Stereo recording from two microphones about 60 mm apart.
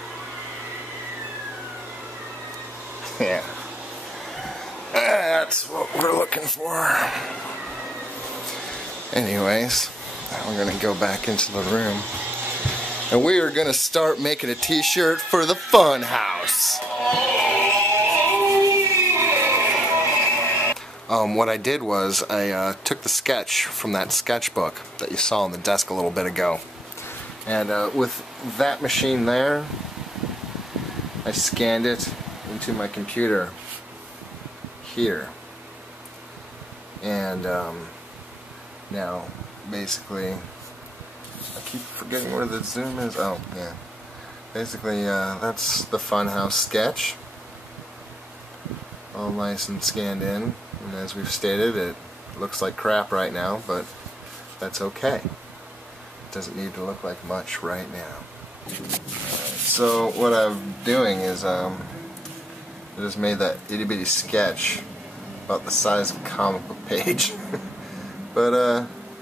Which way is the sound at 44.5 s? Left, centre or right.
Centre.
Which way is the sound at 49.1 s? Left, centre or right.
Centre.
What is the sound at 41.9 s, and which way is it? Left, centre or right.
Speech, right.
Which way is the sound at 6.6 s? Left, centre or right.
Centre.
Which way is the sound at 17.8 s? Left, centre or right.
Right.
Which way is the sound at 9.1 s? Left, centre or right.
Centre.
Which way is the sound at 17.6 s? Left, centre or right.
Centre.